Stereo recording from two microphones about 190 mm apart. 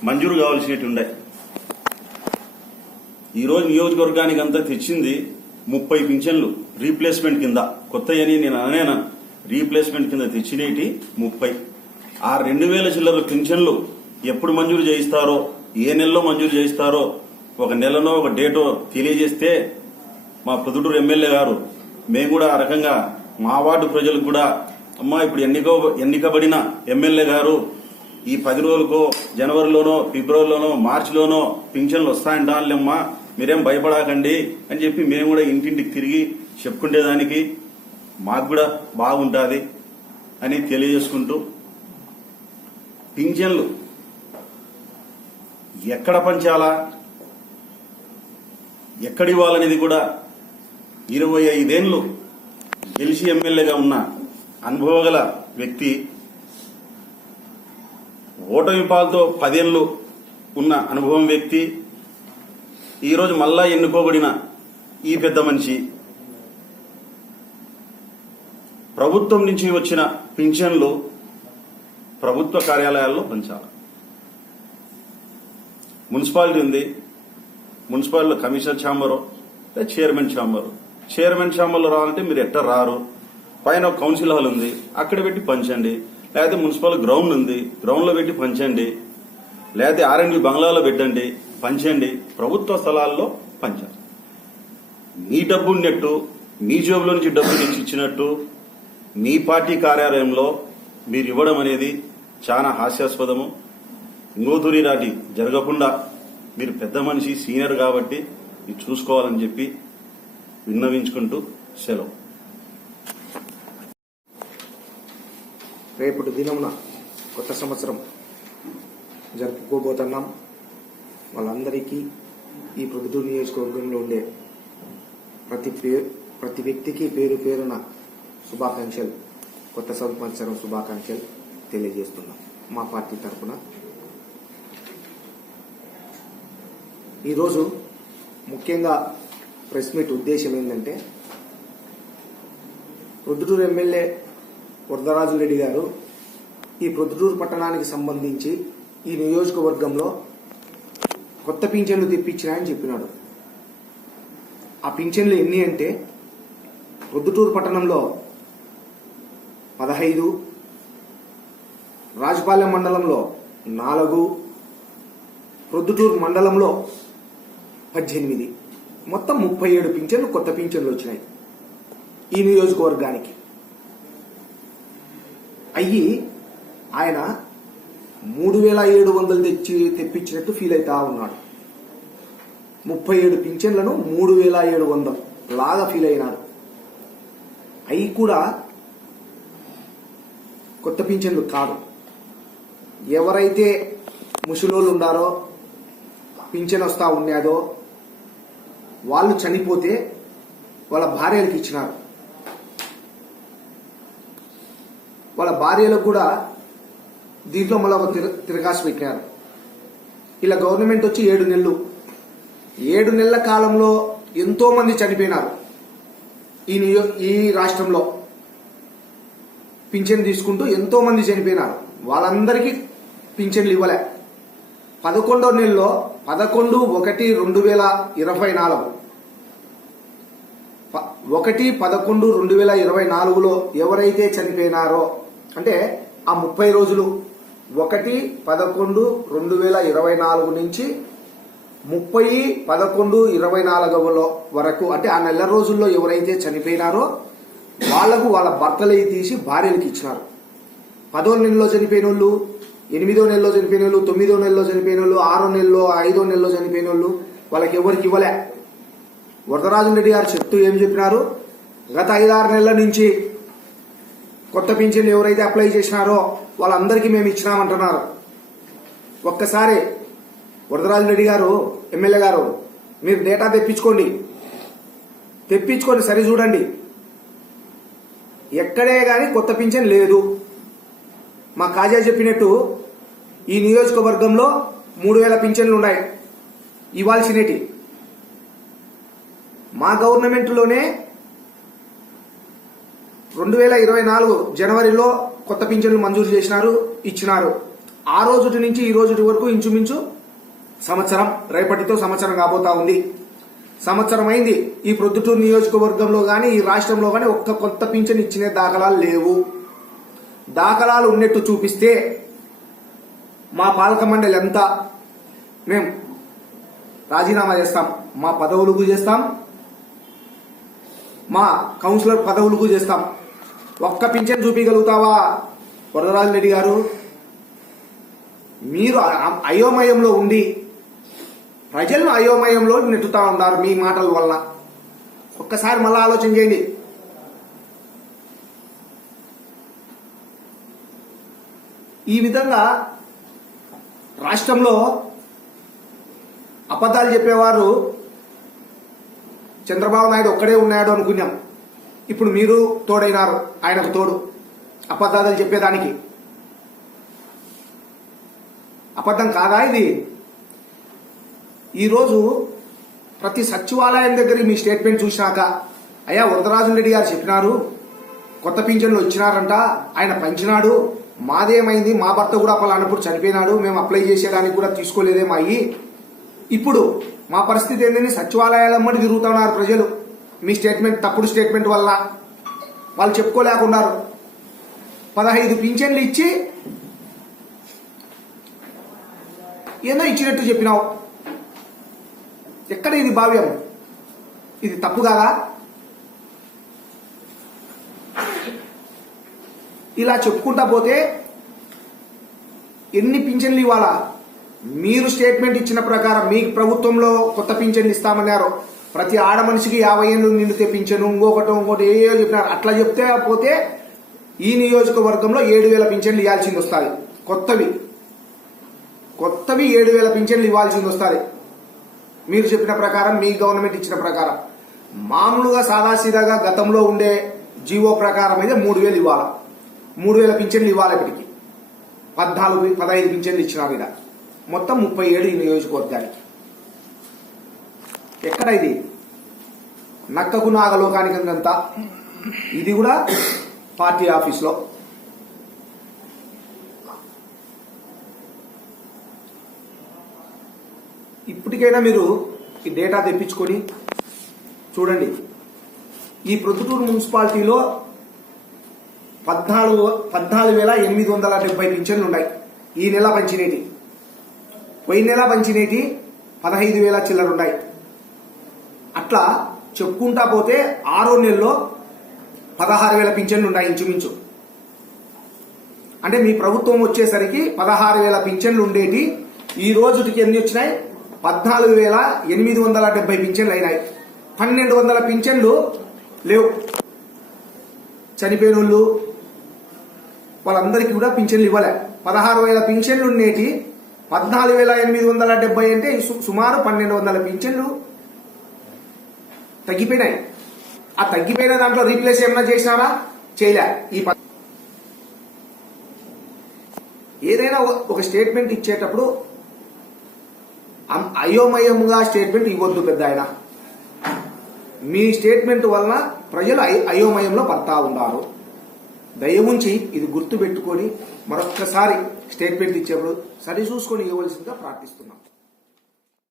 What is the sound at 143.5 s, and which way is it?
Speech, 10° left (ahead or behind).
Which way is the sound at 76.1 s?
5° left (ahead or behind).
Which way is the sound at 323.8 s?
5° right (ahead or behind).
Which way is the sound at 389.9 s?
15° right (ahead or behind).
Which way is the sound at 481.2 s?
15° right (ahead or behind).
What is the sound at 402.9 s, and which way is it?
Speech, 10° right (ahead or behind).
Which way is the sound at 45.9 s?
Centre (ahead or behind).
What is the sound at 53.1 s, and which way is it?
Speech, 5° left (ahead or behind).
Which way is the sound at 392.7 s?
15° right (ahead or behind).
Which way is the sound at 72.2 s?
5° left (ahead or behind).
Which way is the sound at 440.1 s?
15° right (ahead or behind).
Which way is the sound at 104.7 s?
Centre (ahead or behind).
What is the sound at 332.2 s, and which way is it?
A man's voice, 10° right (ahead or behind).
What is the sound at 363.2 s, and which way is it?
A man's voice, 15° right (ahead or behind).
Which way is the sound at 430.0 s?
15° right (ahead or behind).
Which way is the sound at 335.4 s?
10° right (ahead or behind).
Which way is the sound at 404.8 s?
15° right (ahead or behind).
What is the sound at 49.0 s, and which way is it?
Speech, centre (ahead or behind).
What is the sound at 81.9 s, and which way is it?
A man's voice, 5° left (ahead or behind).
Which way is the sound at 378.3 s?
15° right (ahead or behind).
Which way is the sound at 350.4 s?
15° right (ahead or behind).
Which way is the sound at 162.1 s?
Centre (ahead or behind).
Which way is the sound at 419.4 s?
15° right (ahead or behind).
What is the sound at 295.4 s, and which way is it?
Speech, 10° right (ahead or behind).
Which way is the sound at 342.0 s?
10° right (ahead or behind).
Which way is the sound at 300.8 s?
10° right (ahead or behind).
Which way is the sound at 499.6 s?
10° right (ahead or behind).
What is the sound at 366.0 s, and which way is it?
A man's voice, 15° right (ahead or behind).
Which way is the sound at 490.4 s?
10° right (ahead or behind).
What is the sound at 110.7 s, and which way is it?
A man's voice, 5° left (ahead or behind).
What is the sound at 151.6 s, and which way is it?
Speech, 5° left (ahead or behind).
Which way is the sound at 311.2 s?
10° right (ahead or behind).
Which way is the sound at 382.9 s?
15° right (ahead or behind).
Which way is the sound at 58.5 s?
Centre (ahead or behind).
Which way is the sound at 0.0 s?
5° left (ahead or behind).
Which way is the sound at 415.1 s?
15° right (ahead or behind).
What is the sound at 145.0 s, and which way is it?
Speech, 10° left (ahead or behind).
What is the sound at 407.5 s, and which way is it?
Speech, 15° right (ahead or behind).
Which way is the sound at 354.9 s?
15° right (ahead or behind).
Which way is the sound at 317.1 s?
15° right (ahead or behind).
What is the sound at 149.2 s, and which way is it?
Speech, 5° left (ahead or behind).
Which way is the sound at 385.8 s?
10° right (ahead or behind).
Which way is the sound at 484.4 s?
15° right (ahead or behind).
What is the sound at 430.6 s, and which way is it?
A man's voice, 15° right (ahead or behind).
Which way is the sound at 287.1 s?
Centre (ahead or behind).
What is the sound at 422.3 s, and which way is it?
Speech, 15° right (ahead or behind).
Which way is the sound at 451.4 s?
10° right (ahead or behind).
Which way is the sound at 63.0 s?
5° left (ahead or behind).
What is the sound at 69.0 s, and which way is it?
Speech, 5° left (ahead or behind).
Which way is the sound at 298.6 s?
5° right (ahead or behind).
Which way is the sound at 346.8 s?
10° right (ahead or behind).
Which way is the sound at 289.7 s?
10° right (ahead or behind).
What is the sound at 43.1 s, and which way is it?
Speech, 5° left (ahead or behind).